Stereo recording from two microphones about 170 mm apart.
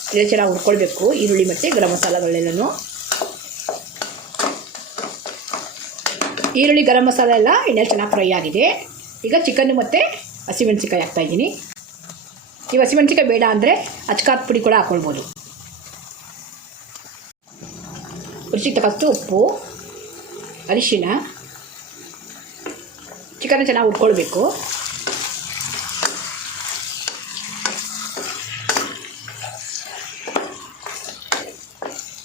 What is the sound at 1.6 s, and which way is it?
A woman's voice, 50° right (ahead or behind).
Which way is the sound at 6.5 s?
55° right (ahead or behind).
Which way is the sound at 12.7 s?
60° right (ahead or behind).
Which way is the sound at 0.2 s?
55° right (ahead or behind).